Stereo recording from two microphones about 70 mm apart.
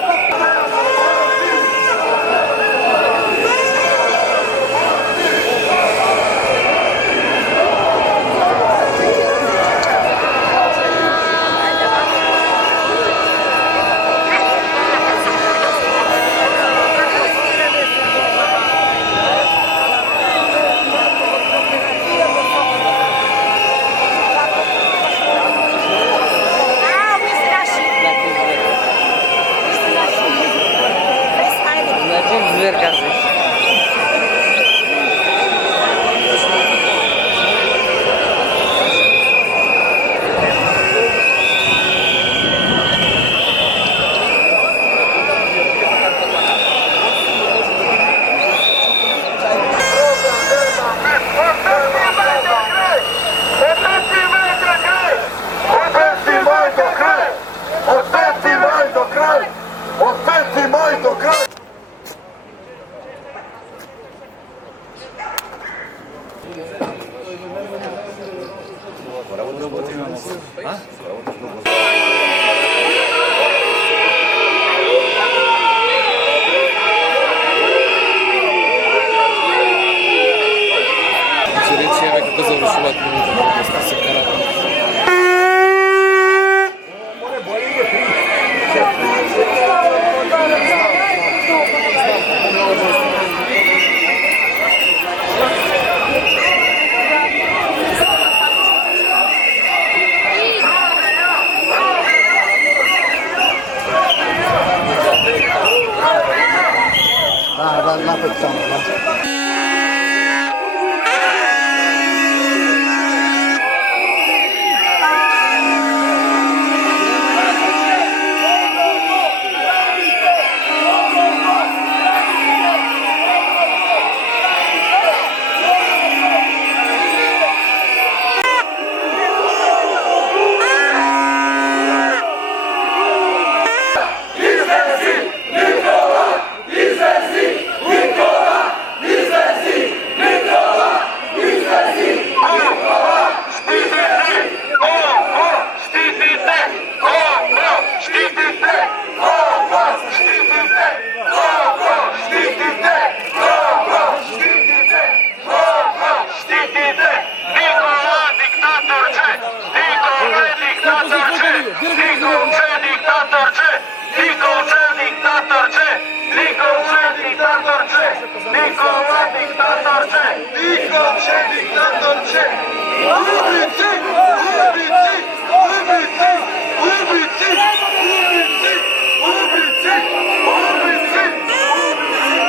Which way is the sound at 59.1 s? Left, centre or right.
Left.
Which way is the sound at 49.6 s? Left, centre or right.
Left.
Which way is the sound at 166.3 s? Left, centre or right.
Centre.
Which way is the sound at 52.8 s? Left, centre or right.
Left.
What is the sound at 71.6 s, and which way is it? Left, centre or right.
Music, centre.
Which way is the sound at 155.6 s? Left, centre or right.
Centre.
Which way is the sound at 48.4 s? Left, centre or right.
Left.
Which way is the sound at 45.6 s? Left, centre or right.
Left.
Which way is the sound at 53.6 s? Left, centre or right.
Centre.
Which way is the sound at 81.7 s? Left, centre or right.
Left.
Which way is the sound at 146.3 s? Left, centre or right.
Centre.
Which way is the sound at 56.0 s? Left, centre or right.
Left.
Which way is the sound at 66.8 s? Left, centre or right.
Centre.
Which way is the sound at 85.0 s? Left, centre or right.
Centre.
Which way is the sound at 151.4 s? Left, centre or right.
Centre.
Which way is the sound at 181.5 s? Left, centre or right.
Right.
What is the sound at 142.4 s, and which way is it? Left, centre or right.
Battle cry, left.